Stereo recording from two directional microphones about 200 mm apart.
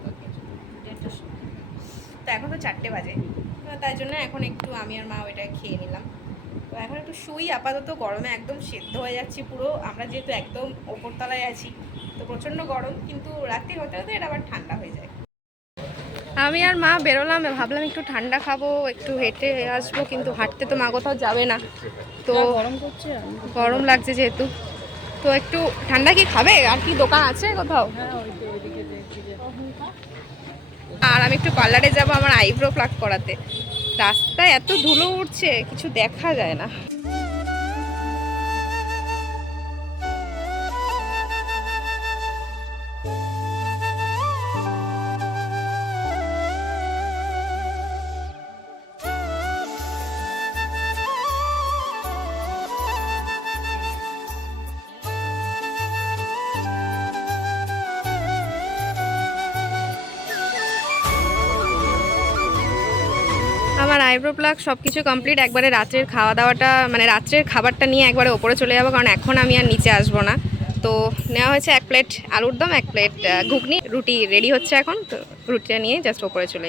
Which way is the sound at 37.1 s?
Centre (ahead or behind).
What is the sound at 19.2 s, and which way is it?
Speech, 5° right (ahead or behind).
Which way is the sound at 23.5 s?
10° right (ahead or behind).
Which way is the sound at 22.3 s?
25° left (ahead or behind).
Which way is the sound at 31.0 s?
5° right (ahead or behind).